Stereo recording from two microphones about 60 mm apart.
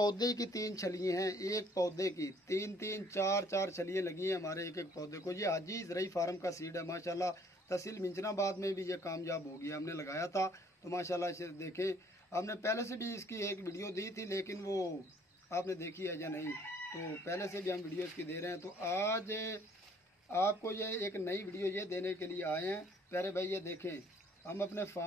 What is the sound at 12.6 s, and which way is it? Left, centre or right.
A man's voice, left.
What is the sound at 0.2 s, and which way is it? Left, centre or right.
Speech, left.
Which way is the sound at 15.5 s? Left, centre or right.
Left.